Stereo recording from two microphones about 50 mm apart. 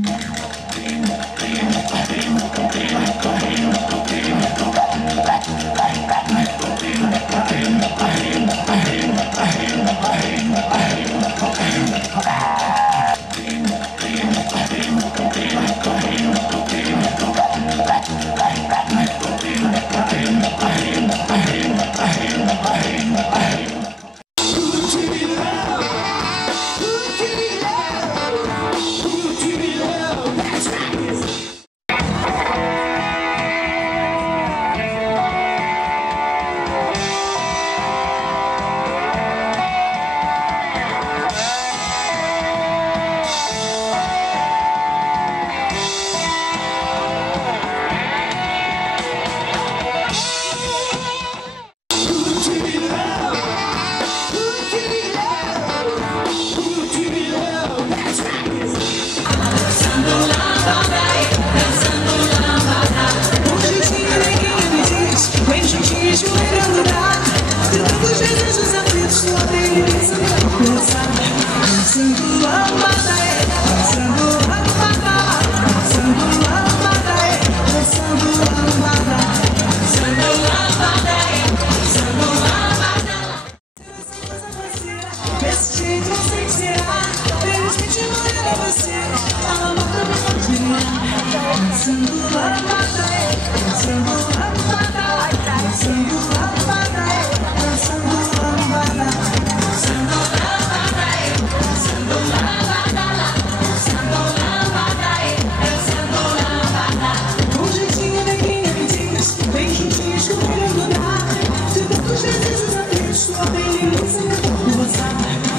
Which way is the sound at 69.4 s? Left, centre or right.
Centre.